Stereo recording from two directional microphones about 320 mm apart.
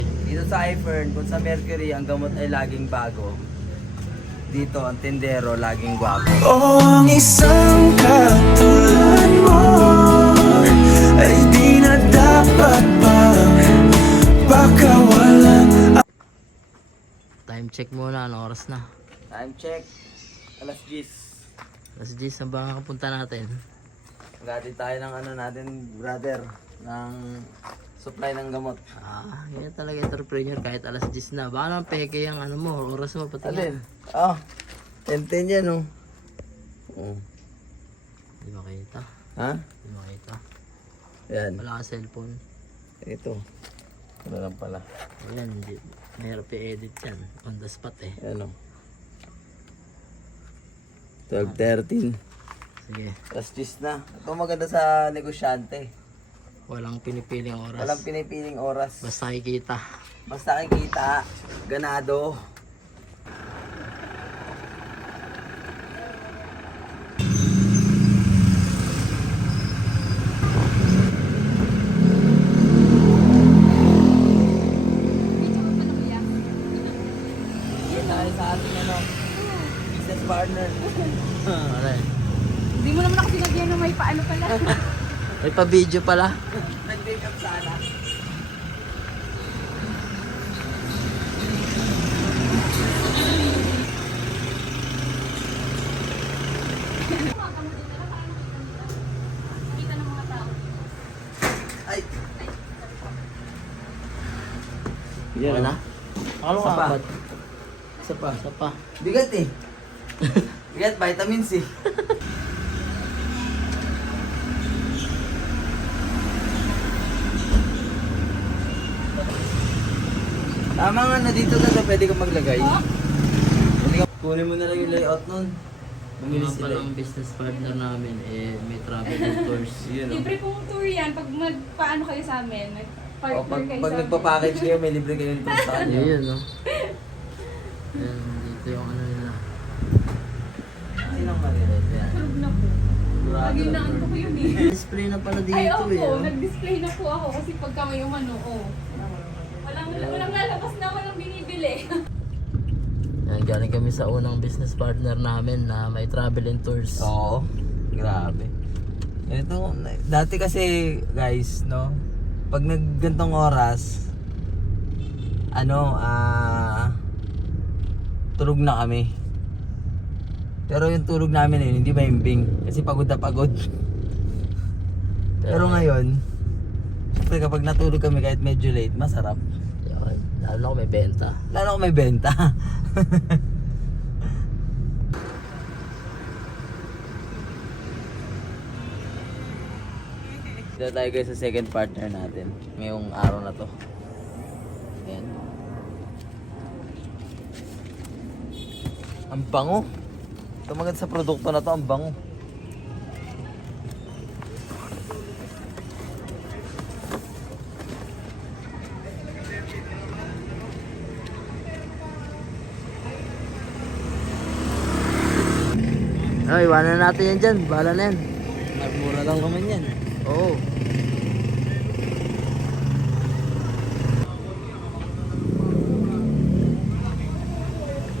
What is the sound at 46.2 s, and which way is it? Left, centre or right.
Speech, centre.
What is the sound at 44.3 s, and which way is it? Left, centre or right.
Speech, centre.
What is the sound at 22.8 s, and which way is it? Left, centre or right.
Speech, centre.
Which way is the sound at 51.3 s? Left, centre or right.
Left.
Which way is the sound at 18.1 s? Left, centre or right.
Centre.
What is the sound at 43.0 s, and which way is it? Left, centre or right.
Speech, left.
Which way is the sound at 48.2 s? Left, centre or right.
Centre.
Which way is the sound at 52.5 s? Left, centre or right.
Centre.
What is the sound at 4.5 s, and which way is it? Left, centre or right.
Music, centre.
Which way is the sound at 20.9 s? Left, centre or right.
Centre.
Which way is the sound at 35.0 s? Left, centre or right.
Centre.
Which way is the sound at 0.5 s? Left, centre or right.
Centre.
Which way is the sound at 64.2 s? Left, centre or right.
Centre.